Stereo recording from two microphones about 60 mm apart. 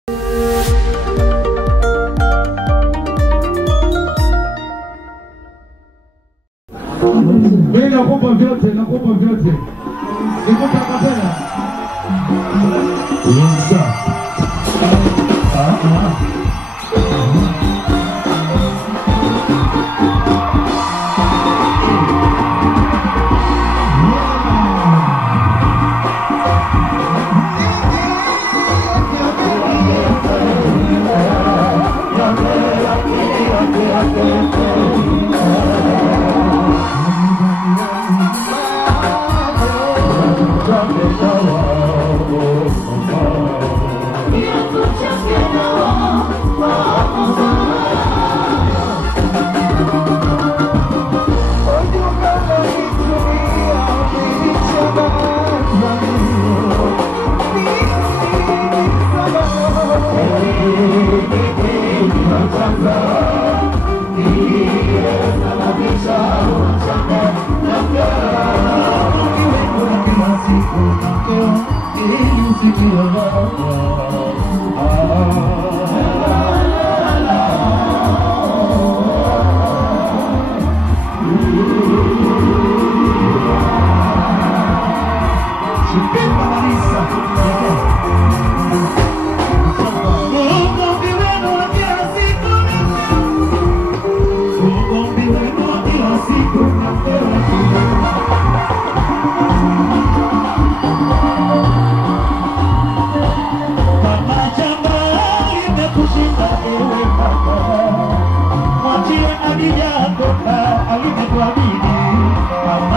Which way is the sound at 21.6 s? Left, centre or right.
Right.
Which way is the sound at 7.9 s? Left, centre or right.
Right.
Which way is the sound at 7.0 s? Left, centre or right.
Right.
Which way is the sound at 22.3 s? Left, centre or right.
Centre.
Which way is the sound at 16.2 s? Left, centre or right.
Centre.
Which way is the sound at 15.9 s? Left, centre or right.
Right.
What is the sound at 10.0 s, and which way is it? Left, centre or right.
Music, centre.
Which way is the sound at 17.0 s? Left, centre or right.
Left.